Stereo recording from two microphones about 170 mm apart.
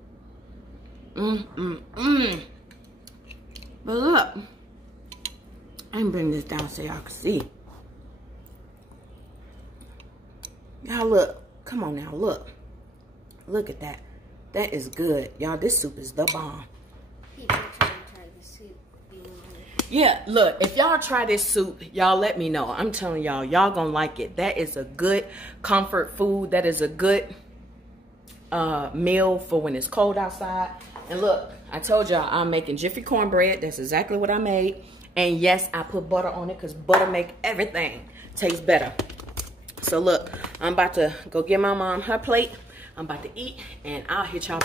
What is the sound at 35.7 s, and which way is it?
A woman's voice, 10° right (ahead or behind).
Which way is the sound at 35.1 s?
Centre (ahead or behind).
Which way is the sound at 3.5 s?
25° right (ahead or behind).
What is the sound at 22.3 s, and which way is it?
Speech, centre (ahead or behind).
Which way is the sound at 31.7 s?
15° right (ahead or behind).